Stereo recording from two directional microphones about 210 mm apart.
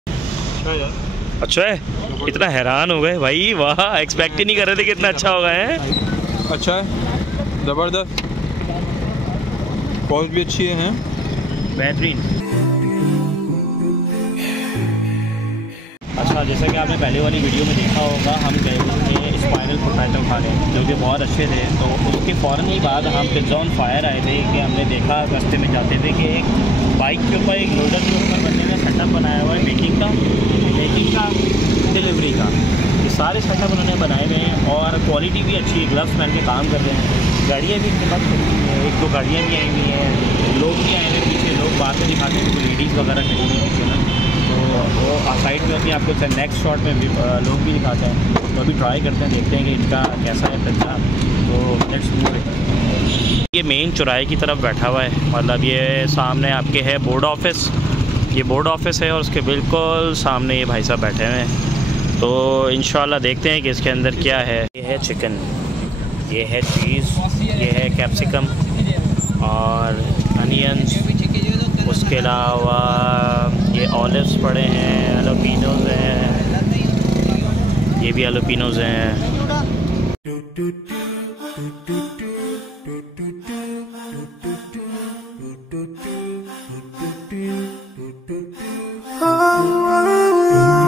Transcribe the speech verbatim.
अच्छा है, इतना हैरान हो गए भाई, वाह एक्सपेक्ट ही नहीं कर रहे थे कि इतना अच्छा होगा है। अच्छा है, ज़बरदस्त, कॉस्ट भी अच्छी है, बेहतरीन। अच्छा, जैसा कि आपने पहले वाली वीडियो में देखा होगा, हम गए थे स्पाइनल पोटैटो खाने, जो कि बहुत अच्छे थे। तो उसके फ़ौरन ही बाद हम पिज़्ज़ा ऑन फायर आए थे कि हमने देखा रास्ते में जाते थे कि एक बाइक के ऊपर एक लोडर के ऊपर बनने का सेटअप बनाया हुआ है, बेकिंग का बेकिंग का डिलीवरी का, ये सारे सेटअप उन्होंने बनाए हुए हैं और क्वालिटी भी अच्छी है, ग्लव्स पहन के काम कर रहे हैं। गाड़ियाँ भी इनके पास खड़ी हुई हैं, एक दो गाड़ियाँ भी आई हुई हैं, लोग भी आए हुए पीछे, लोग बाद में दिखाते हैं, लेडीज़ वगैरह खड़ी हुई पीछे ना, तो वो साइड में होती है। आपको नेक्स्ट शॉट में भी लोग भी दिखाते हैं, तो अभी ट्राई करते हैं, देखते हैं कि इनका कैसा है पिज़्ज़ा। तो लेट्स मूव इट। ये मेन चौराहे की तरफ बैठा हुआ है, मतलब ये सामने आपके है बोर्ड ऑफिस, ये बोर्ड ऑफिस है और उसके बिल्कुल सामने ये भाई साहब बैठे हुए हैं। तो इंशाल्लाह देखते हैं कि इसके अंदर क्या है। ये है चिकन, ये है चीज़, ये है कैप्सिकम और अनियंस, उसके अलावा ये ऑलिव्स पड़े हैं, एलोपिनोज हैं, ये भी एलोपिनोज हैं।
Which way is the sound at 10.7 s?
35° left (ahead or behind).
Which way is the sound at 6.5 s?
30° left (ahead or behind).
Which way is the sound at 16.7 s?
30° left (ahead or behind).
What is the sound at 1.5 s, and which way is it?
Speech, centre (ahead or behind).